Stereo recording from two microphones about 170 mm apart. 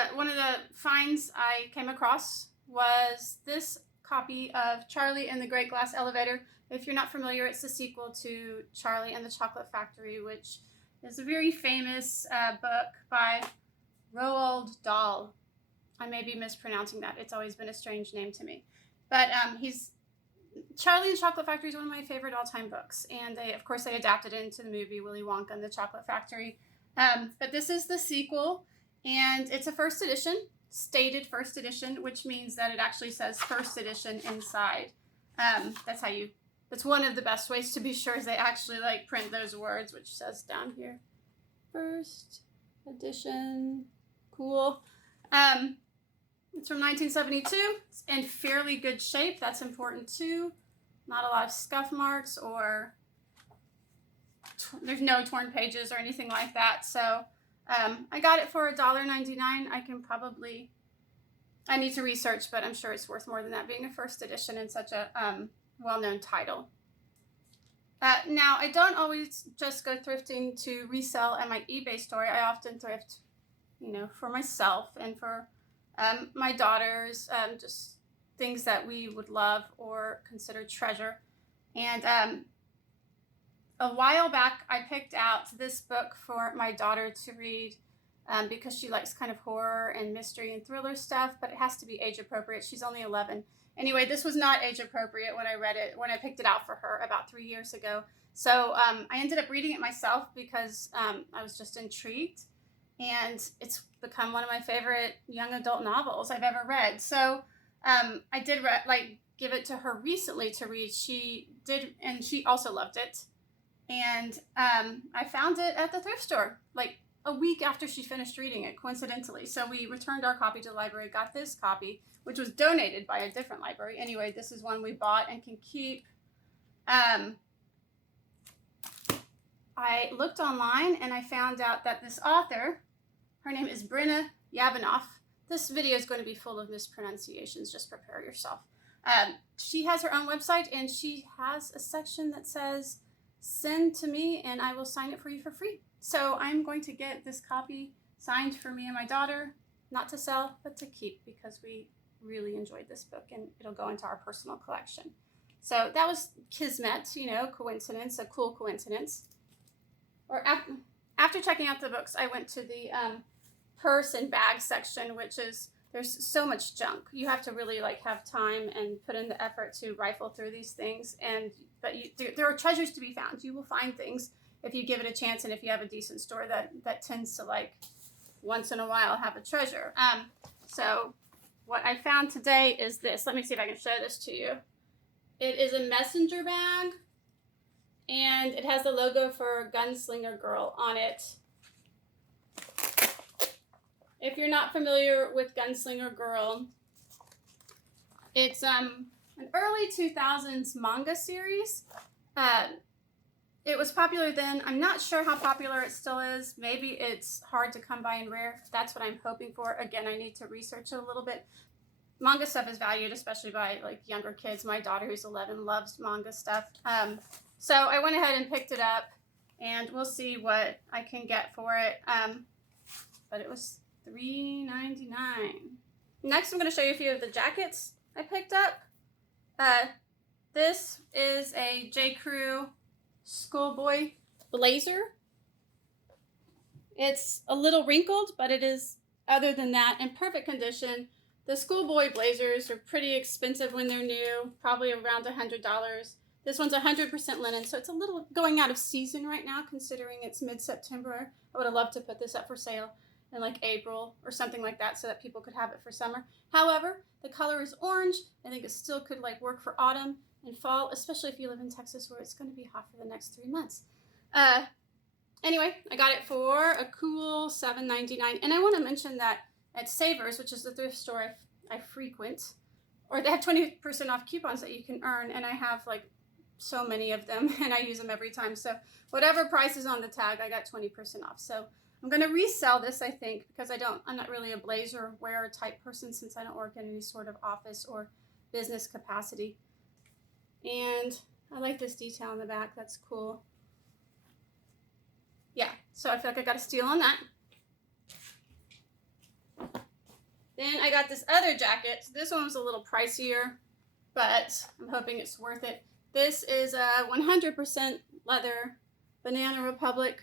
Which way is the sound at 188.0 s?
30° right (ahead or behind).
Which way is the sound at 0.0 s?
15° right (ahead or behind).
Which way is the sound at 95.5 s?
15° right (ahead or behind).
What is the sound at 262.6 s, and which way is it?
A woman's voice, 20° right (ahead or behind).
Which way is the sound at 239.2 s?
35° right (ahead or behind).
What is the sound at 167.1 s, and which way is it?
A woman's voice, 20° right (ahead or behind).